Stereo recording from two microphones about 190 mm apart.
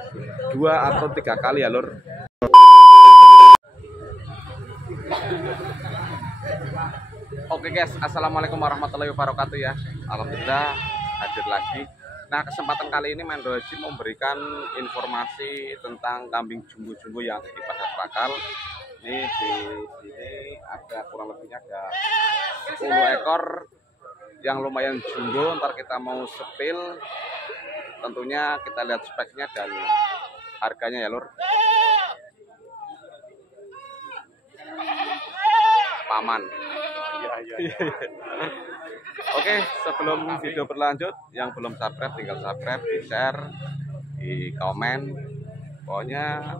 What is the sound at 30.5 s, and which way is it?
A man's voice, 5° left (ahead or behind).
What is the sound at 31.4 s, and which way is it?
Goat, 35° right (ahead or behind).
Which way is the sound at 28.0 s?
10° left (ahead or behind).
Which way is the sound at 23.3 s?
5° left (ahead or behind).